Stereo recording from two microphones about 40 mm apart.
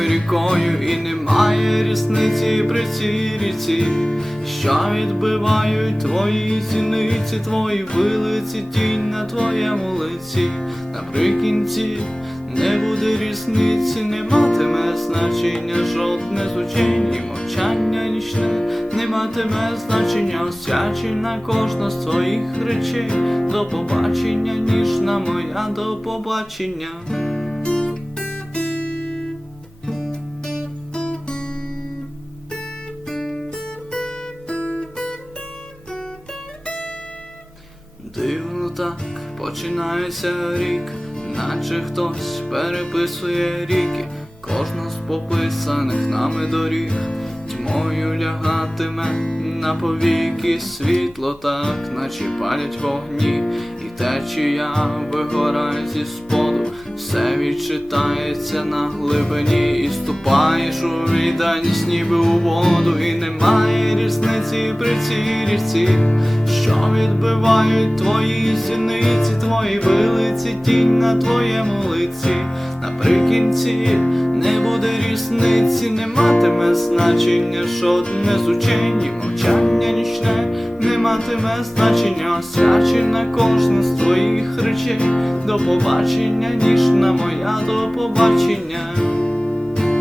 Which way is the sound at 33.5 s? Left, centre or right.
Centre.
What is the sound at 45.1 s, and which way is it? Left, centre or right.
Music, centre.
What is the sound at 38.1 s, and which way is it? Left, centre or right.
Music, centre.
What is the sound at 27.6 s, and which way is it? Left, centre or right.
Guitar, left.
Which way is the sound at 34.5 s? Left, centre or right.
Left.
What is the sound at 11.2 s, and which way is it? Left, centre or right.
Music, centre.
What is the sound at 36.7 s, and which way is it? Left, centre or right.
Music, left.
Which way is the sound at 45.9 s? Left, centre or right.
Centre.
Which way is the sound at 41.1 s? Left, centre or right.
Centre.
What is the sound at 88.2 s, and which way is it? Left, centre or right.
Music, centre.